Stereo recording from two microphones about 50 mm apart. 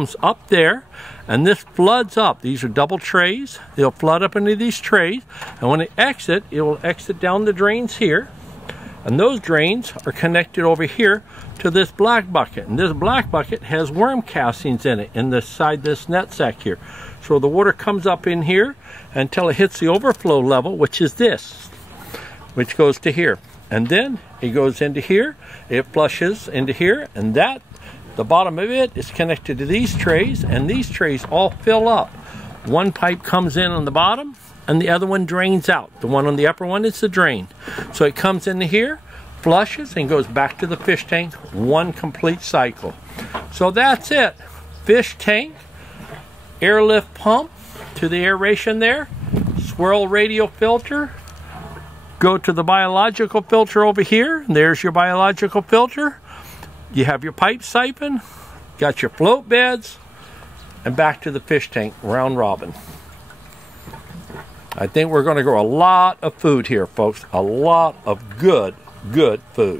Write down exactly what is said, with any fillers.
up there, and this floods up. These are double trays. They'll flood up into these trays, and when they exit, it will exit down the drains here, and those drains are connected over here to this black bucket, and this black bucket has worm castings in it inside this net sack here. So the water comes up in here until it hits the overflow level, which is this, which goes to here, and then it goes into here, it flushes into here, and that the bottom of it is connected to these trays, and these trays all fill up. One pipe comes in on the bottom, and the other one drains out. The one on the upper one is the drain. So it comes into here, flushes, and goes back to the fish tank. One complete cycle. So that's it. Fish tank, airlift pump to the aeration there, swirl radial filter, go to the biological filter over here. There's your biological filter. You have your pipe siphon, got your float beds, and back to the fish tank, round robin. I think we're going to grow a lot of food here, folks. A lot of good, good food.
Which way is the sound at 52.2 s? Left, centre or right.
Left.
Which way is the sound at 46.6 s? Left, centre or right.
Centre.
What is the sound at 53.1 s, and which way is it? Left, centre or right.
Speech, centre.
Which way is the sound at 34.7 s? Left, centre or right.
Centre.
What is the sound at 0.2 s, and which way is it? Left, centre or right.
Speech, centre.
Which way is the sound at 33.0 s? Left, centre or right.
Left.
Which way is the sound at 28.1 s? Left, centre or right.
Centre.